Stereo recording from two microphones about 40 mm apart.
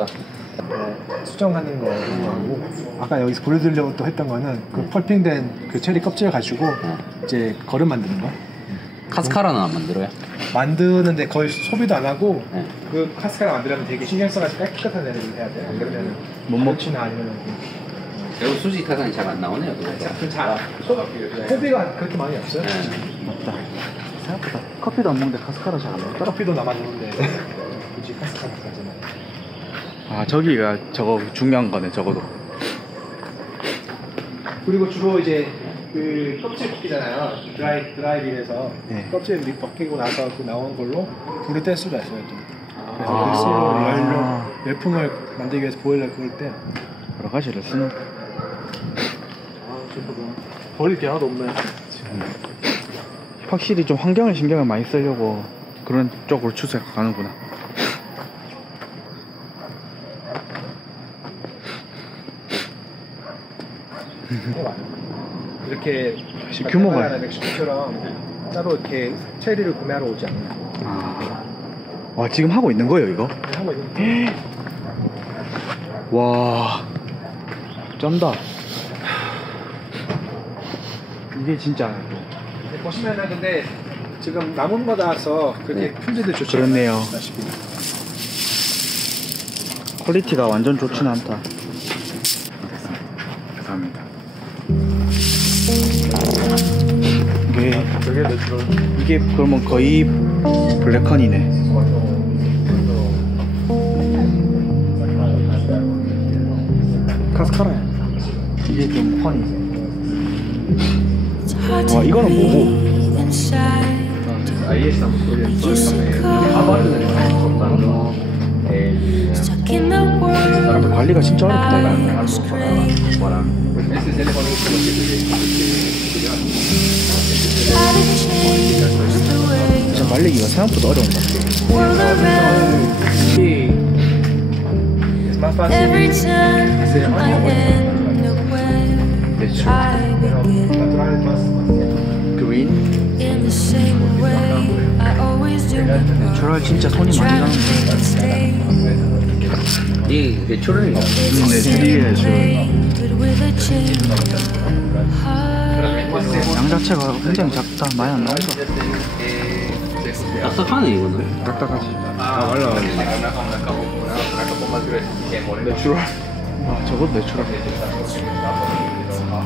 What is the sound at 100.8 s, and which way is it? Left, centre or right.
Speech, centre.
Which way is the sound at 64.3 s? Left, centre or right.
Centre.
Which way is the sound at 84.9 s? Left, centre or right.
Centre.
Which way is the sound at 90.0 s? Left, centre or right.
Centre.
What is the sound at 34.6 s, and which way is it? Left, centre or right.
Speech, centre.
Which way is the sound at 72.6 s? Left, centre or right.
Centre.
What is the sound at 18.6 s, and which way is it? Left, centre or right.
Speech, right.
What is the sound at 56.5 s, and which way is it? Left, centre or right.
Speech, centre.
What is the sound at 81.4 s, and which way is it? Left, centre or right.
Speech, centre.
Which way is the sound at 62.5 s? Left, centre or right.
Centre.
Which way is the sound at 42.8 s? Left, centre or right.
Centre.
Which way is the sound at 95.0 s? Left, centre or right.
Centre.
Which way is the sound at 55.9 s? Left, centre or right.
Centre.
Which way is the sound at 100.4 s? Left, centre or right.
Centre.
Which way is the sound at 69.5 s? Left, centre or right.
Left.